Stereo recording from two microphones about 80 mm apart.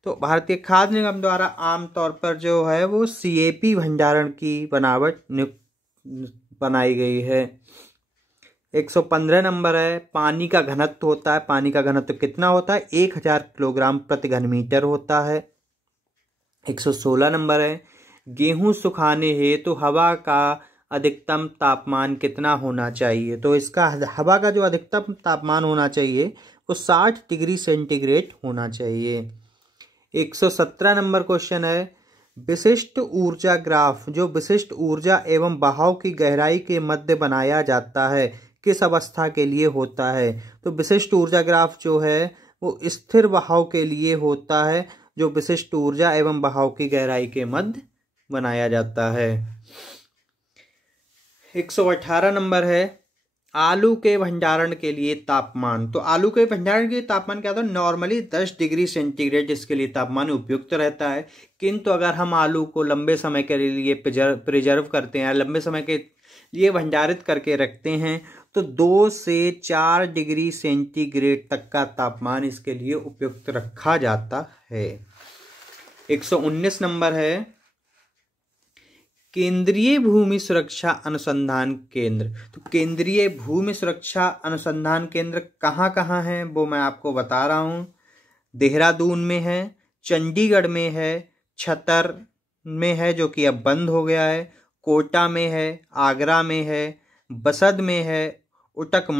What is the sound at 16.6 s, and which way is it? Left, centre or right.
Speech, right.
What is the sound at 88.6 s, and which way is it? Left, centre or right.
Speech, centre.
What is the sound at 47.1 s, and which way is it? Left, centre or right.
Speech, centre.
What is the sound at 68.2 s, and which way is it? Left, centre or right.
Speech, right.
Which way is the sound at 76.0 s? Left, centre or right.
Centre.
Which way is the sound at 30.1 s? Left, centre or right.
Right.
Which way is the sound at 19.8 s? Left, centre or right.
Right.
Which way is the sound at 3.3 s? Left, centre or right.
Right.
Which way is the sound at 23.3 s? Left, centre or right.
Right.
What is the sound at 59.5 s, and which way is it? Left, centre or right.
Speech, centre.